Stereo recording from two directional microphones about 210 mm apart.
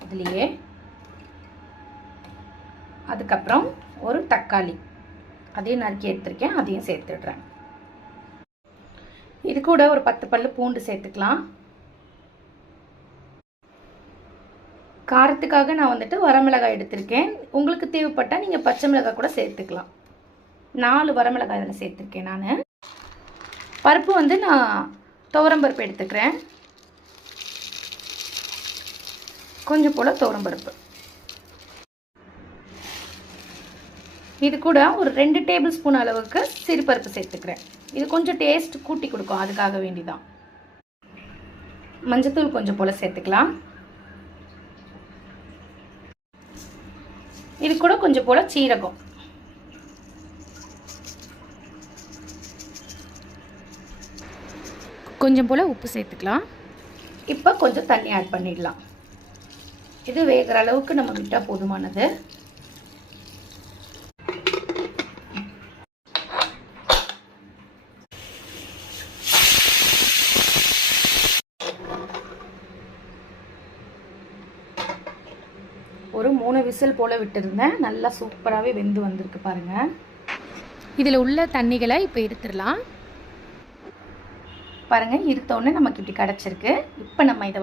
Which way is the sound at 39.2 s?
5° right (ahead or behind).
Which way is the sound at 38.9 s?
25° right (ahead or behind).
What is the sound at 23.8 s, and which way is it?
Speech, 5° right (ahead or behind).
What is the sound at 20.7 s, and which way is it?
A woman's voice, 5° right (ahead or behind).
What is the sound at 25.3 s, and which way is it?
A woman's voice, centre (ahead or behind).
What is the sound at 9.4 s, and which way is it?
Speech, 15° right (ahead or behind).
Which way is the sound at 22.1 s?
10° right (ahead or behind).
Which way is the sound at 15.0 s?
15° right (ahead or behind).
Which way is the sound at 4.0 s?
15° right (ahead or behind).